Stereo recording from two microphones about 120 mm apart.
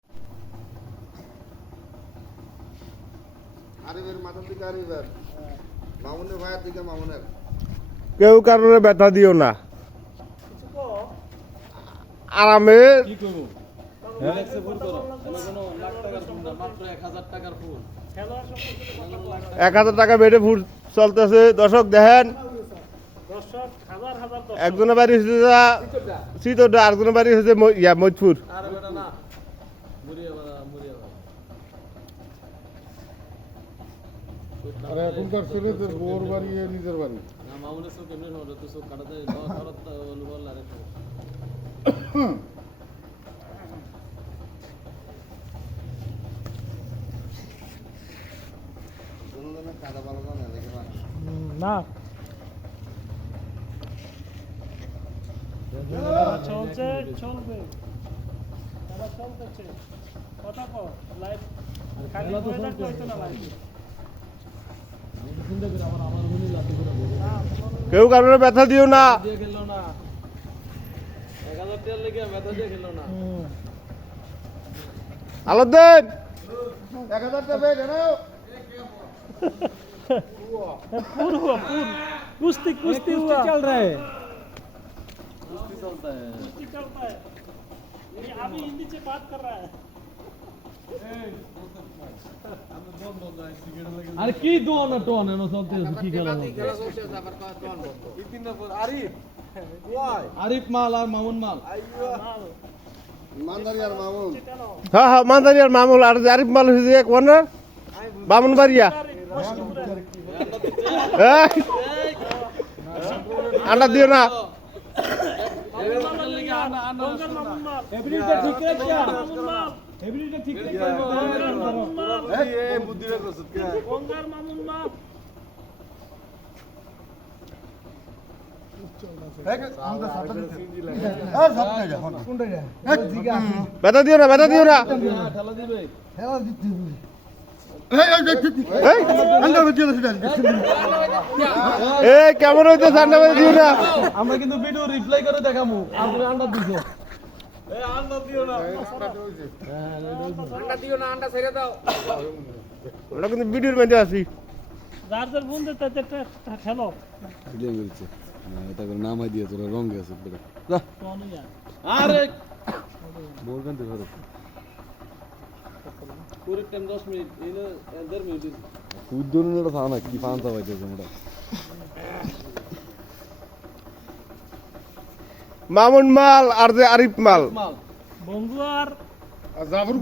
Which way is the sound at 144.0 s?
25° right (ahead or behind).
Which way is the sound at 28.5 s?
35° right (ahead or behind).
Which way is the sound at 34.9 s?
55° right (ahead or behind).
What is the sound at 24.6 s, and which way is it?
A man's voice, 5° right (ahead or behind).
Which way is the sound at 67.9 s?
10° right (ahead or behind).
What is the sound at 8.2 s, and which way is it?
Speech, 25° right (ahead or behind).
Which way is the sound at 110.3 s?
60° right (ahead or behind).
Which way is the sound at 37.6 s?
50° right (ahead or behind).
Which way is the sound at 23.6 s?
25° right (ahead or behind).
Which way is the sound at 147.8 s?
10° left (ahead or behind).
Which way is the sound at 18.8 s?
50° right (ahead or behind).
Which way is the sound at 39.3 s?
20° right (ahead or behind).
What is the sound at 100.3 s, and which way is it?
A man's voice, 70° right (ahead or behind).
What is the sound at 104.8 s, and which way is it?
A man's voice, 10° right (ahead or behind).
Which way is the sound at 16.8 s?
50° right (ahead or behind).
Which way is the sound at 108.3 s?
15° right (ahead or behind).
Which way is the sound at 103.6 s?
40° right (ahead or behind).